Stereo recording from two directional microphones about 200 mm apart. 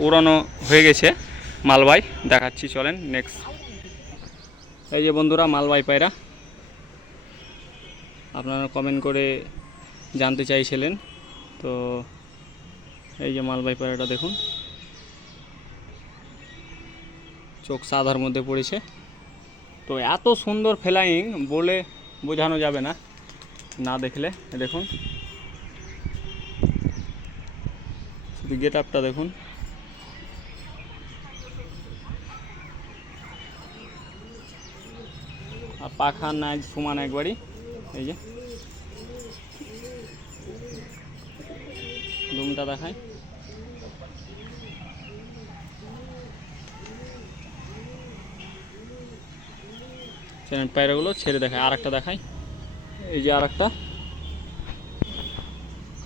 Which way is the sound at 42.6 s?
25° left (ahead or behind).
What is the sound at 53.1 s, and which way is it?
Speech, 20° left (ahead or behind).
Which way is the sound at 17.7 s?
25° left (ahead or behind).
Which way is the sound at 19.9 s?
15° left (ahead or behind).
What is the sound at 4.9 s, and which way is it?
Speech, 15° left (ahead or behind).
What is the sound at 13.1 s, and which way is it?
Speech, 15° left (ahead or behind).